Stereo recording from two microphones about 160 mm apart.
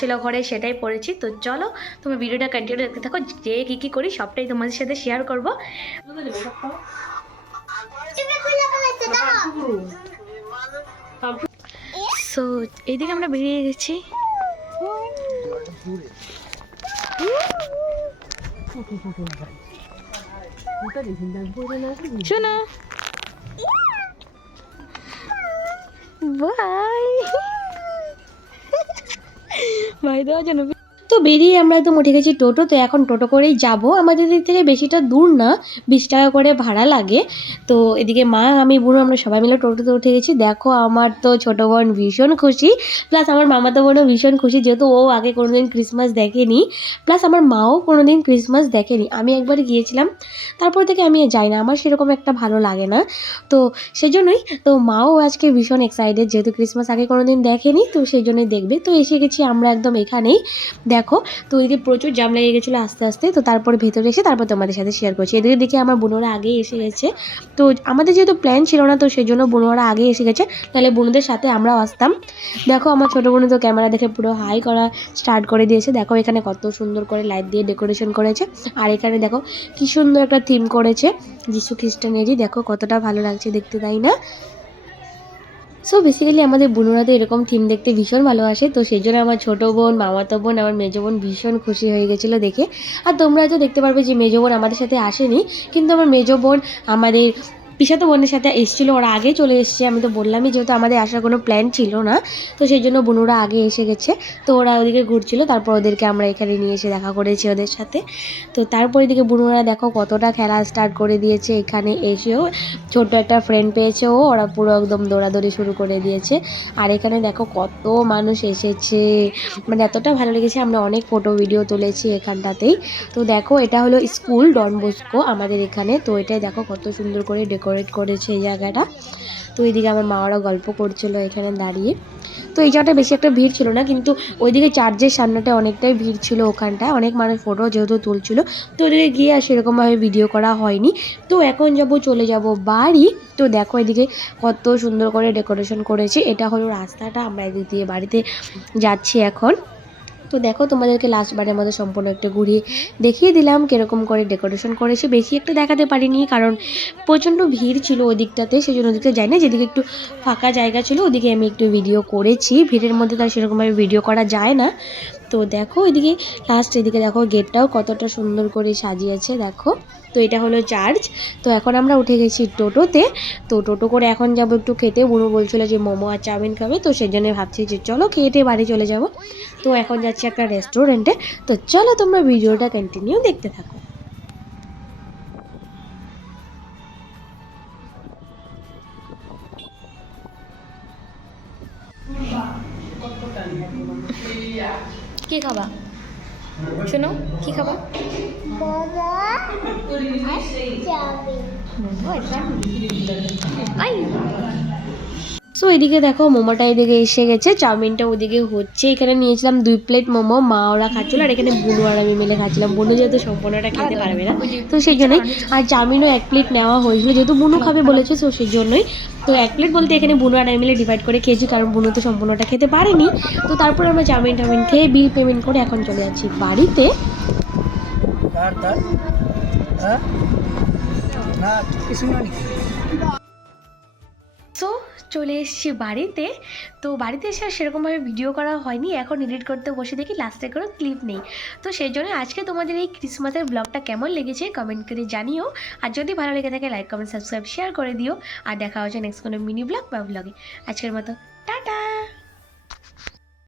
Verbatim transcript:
ছিল ঘরে সেটাই পরেছি। তো চলো তুমি ভিডিওটা কন্টিনিউ দেখতে থাকো, যে কী কী করি সবটাই তোমাদের সাথে শেয়ার করবো। সো এইদিকে আমরা বেরিয়ে গেছি। শোনো বাই ভাই দেওয়ার জন্য। তো বেরিয়ে আমরা একদম উঠে গেছি টোটো। তো এখন টোটো করেই যাব, আমাদের দিক থেকে বেশিটা দূর না, বিশ টাকা করে ভাড়া লাগে। তো এদিকে মা আমি বুড়ো আমরা সবাই মিলে টোটোতে উঠে গেছি। দেখো আমার তো ছোটো বোন ভীষণ খুশি, প্লাস আমার মামাতো বোনও ভীষণ খুশি, যেহেতু ও আগে কোনোদিন ক্রিসমাস দেখেনি, প্লাস আমার মাও কোনোদিন ক্রিসমাস দেখেনি। আমি একবার গিয়েছিলাম, তারপর থেকে আমি যাই না, আমার সেরকম একটা ভালো লাগে না। তো সেই জন্যই তো মাও আজকে ভীষণ এক্সাইটেড, যেহেতু ক্রিসমাস আগে কোনোদিন দেখেনি, তো সেই জন্যই দেখবে। তো এসে গেছি আমরা একদম এখানেই। দেখো তো এদিকে প্রচুর জাম লেগে গেছিলো আস্তে আস্তে। তো তারপরে ভেতরে এসে তারপর তোমাদের সাথে শেয়ার করছি। এদিকে দেখে আমার বোনরা আগেই এসে গেছে। তো আমাদের যেহেতু প্ল্যান ছিল না, তো সেই জন্য বোনরা আগে এসে গেছে, তাহলে বোনদের সাথে আমরাও আসতাম। দেখো আমার ছোটো বোন তো ক্যামেরা দেখে পুরো হাই করা স্টার্ট করে দিয়েছে। দেখো এখানে কত সুন্দর করে লাইট দিয়ে ডেকোরেশন করেছে, আর এখানে দেখো কি সুন্দর একটা থিম করেছে যিশু খ্রিস্টানেরই। দেখো কতটা ভালো লাগছে দেখতে, তাই না? সো বেসিক্যালি আমাদের বোনরা তো এরকম থিম দেখতে ভীষণ ভালোবাসে। তো সেই জন্য আমার ছোটো বোন, মামাতো বোন, আমার মেজো বোন ভীষণ খুশি হয়ে গেছিলো দেখে। আর তোমরা হয়তো দেখতে পারবে যে মেজো বোন আমাদের সাথে আসেনি, কিন্তু আমার মেজো বোন আমাদের পিসাতো বোনের সাথে এসেছিলো, ওরা আগে চলে এসছে। আমি তো বললামই যেহেতু আমাদের আসার কোনো প্ল্যান ছিল না, তো সেই জন্য বোনরা আগে এসে গেছে। তো ওরা ওদিকে ঘুরছিলো, তারপর ওদেরকে আমরা এখানে নিয়ে এসে দেখা করেছি ওদের সাথে। তো তারপর এদিকে বোনরা দেখো কতটা খেলা স্টার্ট করে দিয়েছে। এখানে এসেও ছোট্ট একটা ফ্রেন্ড পেয়েছে ও, ওরা পুরো একদম দৌড়াদৌড়ি শুরু করে দিয়েছে। আর এখানে দেখো কত মানুষ এসেছে, মানে এতটা ভালো লেগেছে। আমরা অনেক ফটো ভিডিও তুলেছি এখানটাতেই। তো দেখো এটা হলো স্কুল ডন বস্কো আমাদের এখানে। তো এটাই দেখো কত সুন্দর করে ডেকোরেট করেছে এই জায়গাটা। তো এইদিকে আমার মাওয়ারা গল্প করছিল এখানে দাঁড়িয়ে। তো এই জায়গাটা বেশি একটা ভিড় ছিল না, কিন্তু ওইদিকে চার্চের সামনেটা অনেকটাই ভিড় ছিল, ওখানটায় অনেক মানুষ ফটো যেহেতু তুলছিল। তো ওইদিকে গিয়ে আর সেরকমভাবে ভিডিও করা হয়নি। তো এখন যাব চলে যাব বাড়ি। তো দেখো এদিকে কত সুন্দর করে ডেকোরেশন করেছে। এটা হলো রাস্তাটা, আমরা এদিক দিয়ে বাড়িতে যাচ্ছি এখন। তো দেখো তোমাদেরকে লাস্টবারের মধ্যে সম্পূর্ণ একটু ঘুরিয়ে দেখিয়ে দিলাম কীরকম করে ডেকোরেশন করেছে। বেশি একটা দেখাতে পারিনি কারণ প্রচণ্ড ভিড় ছিল ওই দিকটাতে, সেই জন্য ওদিকটা যাই না। যেদিকে একটু ফাঁকা জায়গা ছিল ওদিকে আমি একটু ভিডিও করেছি। ভিড়ের মধ্যে তার সেরকমভাবে ভিডিও করা যায় না। তো দেখো এদিকে লাস্ট এদিকে দেখো গেটটাও কতটা সুন্দর করে সাজিয়েছে দেখো। তো এটা হলো চার্চ। তো এখন আমরা উঠে গেছি টোটোতে। তো টোটো করে এখন যাবো একটু খেতে। বুনু বলছিল যে মোমো আর চাউমিন খাবে, তো সেই জন্য ভাবছি যে চলো খেয়ে বাড়ি চলে যাব। তো এখন যাচ্ছি একটা রেস্টুরেন্টে। তো চলো তোমরা ভিডিওটা কন্টিনিউ দেখতে থাকো। কি খাবা? শোনো কি খাবা? মোমো আর চাউমিন। মোমো আর চাউমিন। সো এদিকে দেখো মোমোটা এদিকে এসে গেছে, চাউমিনটা ওদিকে হচ্ছে। এখানে নিয়েছিলাম দুই প্লেট মোমো, মা ওরা খাচ্ছিল, আর এখানে বুনু আর আমি মিলে খাচ্ছিলাম। বুনু যেহেতু সম্পূর্ণটা খেতে পারবে না, তো সেই জন্যই। আর চাউমিনও এক প্লেট নেওয়া হয়েছিল, যেহেতু বুনু খাবে বলেছে, তো সেই জন্যই। তো এক প্লেট বলতে এখানে বুনু আর আমি মিলে ডিভাইড করে খেয়েছি, কারণ বুনু তো সম্পূর্ণটা খেতে পারেনি। তো তারপর আমরা চাউমিন টাউমিন খেয়ে বিল পেমেন্ট করে এখন চলে যাচ্ছি বাড়িতে। সো চলে এসেছি বাড়িতে। তো বাড়িতে এসে আর সেরকমভাবে ভিডিও করা হয়নি, এখন এডিট করতে বসে দেখি লাস্টে কোনো ক্লিপ নেই। তো সেই জন্য আজকে তোমাদের এই ক্রিসমাসের ব্লগটা কেমন লেগেছে কমেন্ট করে জানিও। আর যদি ভালো লেগে থাকে লাইক কমেন্ট সাবস্ক্রাইব শেয়ার করে দিও। আর দেখা হচ্ছে নেক্সট কোনো মিনি ব্লগ বা ব্লগে। আজকের মতো টাটা।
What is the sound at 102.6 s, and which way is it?
A woman's voice, 35° left (ahead or behind).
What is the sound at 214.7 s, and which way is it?
A woman's voice, 20° left (ahead or behind).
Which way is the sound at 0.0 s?
Centre (ahead or behind).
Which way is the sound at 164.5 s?
30° left (ahead or behind).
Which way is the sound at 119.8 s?
35° left (ahead or behind).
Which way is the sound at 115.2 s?
25° left (ahead or behind).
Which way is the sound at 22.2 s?
35° left (ahead or behind).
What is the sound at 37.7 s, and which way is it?
Speech, 45° left (ahead or behind).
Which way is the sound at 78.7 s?
30° left (ahead or behind).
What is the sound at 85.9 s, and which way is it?
Speech, 30° left (ahead or behind).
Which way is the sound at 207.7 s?
40° left (ahead or behind).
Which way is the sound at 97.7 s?
40° left (ahead or behind).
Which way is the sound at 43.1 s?
35° left (ahead or behind).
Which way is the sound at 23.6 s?
90° left.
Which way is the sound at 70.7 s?
35° left (ahead or behind).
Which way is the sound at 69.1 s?
15° left (ahead or behind).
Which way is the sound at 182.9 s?
40° left (ahead or behind).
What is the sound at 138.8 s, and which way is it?
A woman's voice, 40° left (ahead or behind).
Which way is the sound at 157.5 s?
35° left (ahead or behind).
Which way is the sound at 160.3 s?
35° left (ahead or behind).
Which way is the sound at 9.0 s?
75° right (ahead or behind).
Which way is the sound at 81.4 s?
40° left (ahead or behind).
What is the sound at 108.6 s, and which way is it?
A woman's voice, 35° left (ahead or behind).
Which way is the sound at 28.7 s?
45° left (ahead or behind).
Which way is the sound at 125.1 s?
30° left (ahead or behind).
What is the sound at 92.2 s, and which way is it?
A woman's voice, 20° left (ahead or behind).